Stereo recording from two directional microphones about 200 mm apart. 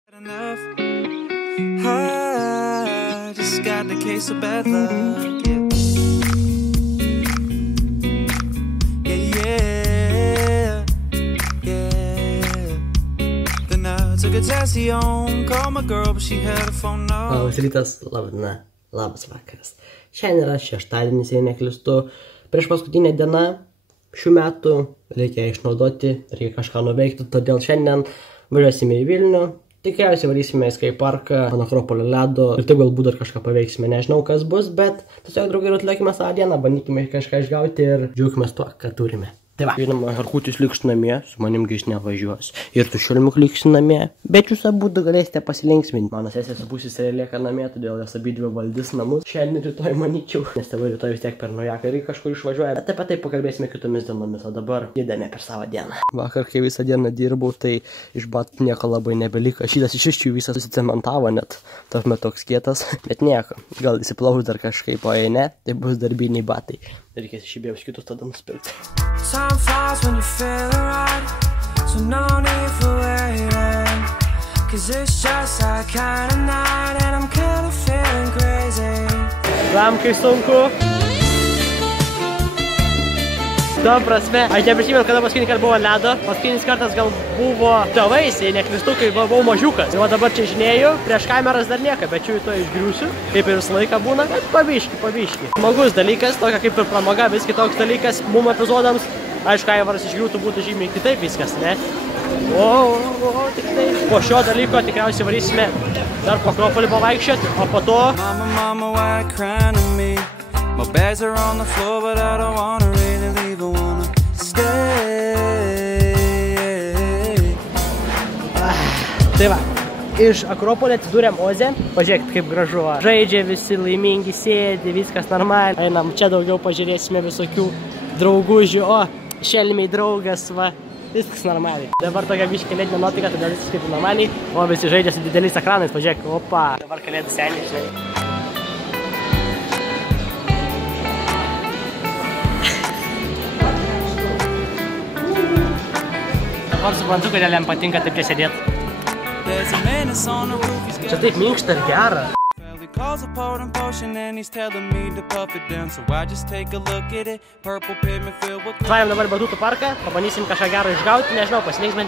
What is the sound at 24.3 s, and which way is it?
Speech, 10° right (ahead or behind).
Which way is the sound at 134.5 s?
5° left (ahead or behind).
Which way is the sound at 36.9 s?
45° right (ahead or behind).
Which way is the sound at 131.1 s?
40° left (ahead or behind).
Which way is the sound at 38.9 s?
5° right (ahead or behind).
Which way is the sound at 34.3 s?
50° right (ahead or behind).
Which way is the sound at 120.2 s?
5° left (ahead or behind).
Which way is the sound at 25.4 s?
20° right (ahead or behind).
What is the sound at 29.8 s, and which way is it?
Speech, 45° right (ahead or behind).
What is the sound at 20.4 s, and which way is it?
Speech, 10° right (ahead or behind).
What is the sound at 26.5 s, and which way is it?
Speech, 50° right (ahead or behind).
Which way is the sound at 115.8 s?
Centre (ahead or behind).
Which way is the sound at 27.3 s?
10° right (ahead or behind).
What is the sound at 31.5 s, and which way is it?
Speech, 10° right (ahead or behind).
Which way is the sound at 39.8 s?
5° left (ahead or behind).